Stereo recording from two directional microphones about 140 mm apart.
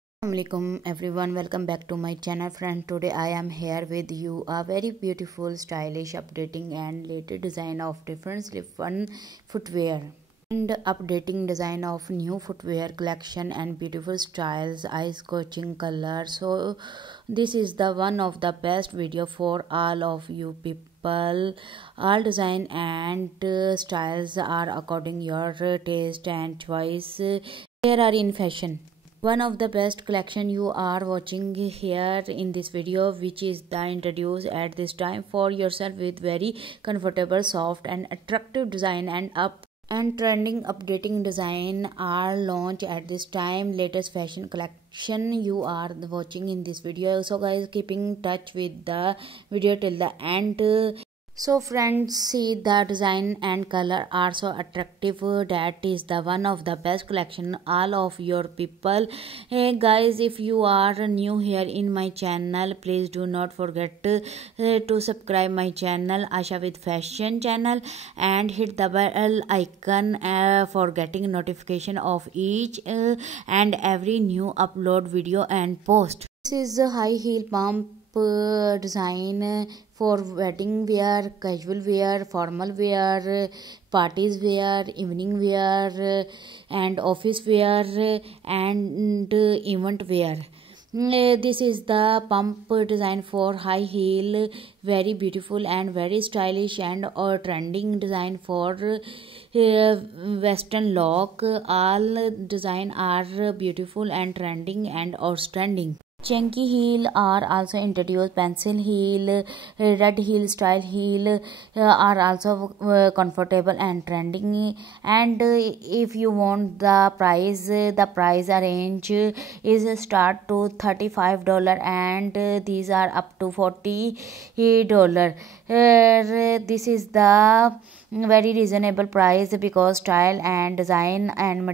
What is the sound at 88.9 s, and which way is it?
Speech, 25° right (ahead or behind).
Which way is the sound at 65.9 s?
50° right (ahead or behind).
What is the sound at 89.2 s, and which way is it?
Speech, 40° right (ahead or behind).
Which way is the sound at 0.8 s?
30° right (ahead or behind).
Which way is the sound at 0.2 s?
30° right (ahead or behind).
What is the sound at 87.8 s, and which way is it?
Speech, 40° right (ahead or behind).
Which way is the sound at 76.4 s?
30° right (ahead or behind).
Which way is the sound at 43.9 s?
35° right (ahead or behind).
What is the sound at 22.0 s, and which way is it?
Speech, 40° right (ahead or behind).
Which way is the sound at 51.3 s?
25° right (ahead or behind).